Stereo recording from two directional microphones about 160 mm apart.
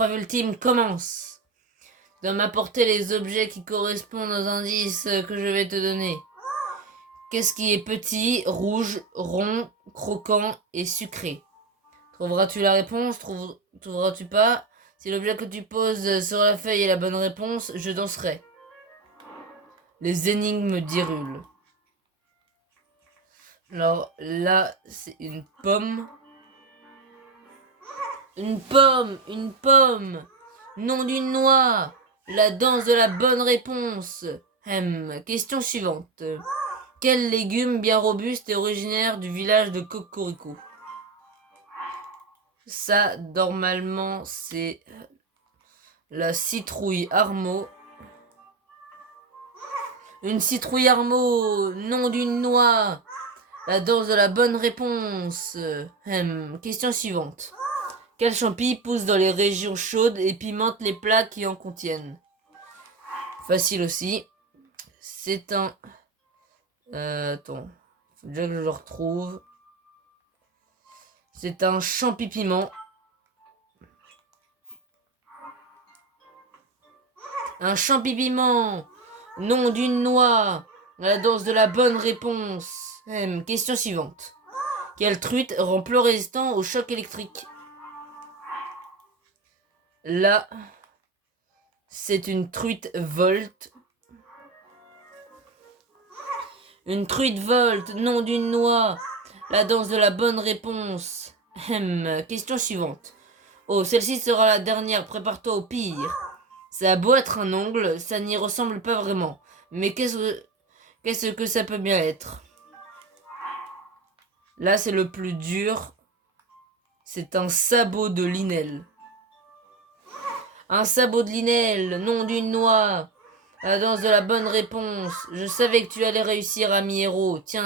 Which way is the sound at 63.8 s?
55° right (ahead or behind).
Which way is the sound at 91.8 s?
55° right (ahead or behind).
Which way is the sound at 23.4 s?
60° right (ahead or behind).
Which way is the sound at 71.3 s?
60° right (ahead or behind).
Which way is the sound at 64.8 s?
60° right (ahead or behind).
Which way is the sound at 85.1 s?
55° right (ahead or behind).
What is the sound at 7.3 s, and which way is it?
Speech, 50° right (ahead or behind).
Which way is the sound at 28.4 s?
35° right (ahead or behind).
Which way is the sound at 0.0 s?
55° right (ahead or behind).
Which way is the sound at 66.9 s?
60° right (ahead or behind).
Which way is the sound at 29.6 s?
50° right (ahead or behind).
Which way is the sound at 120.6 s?
50° right (ahead or behind).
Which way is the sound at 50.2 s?
55° right (ahead or behind).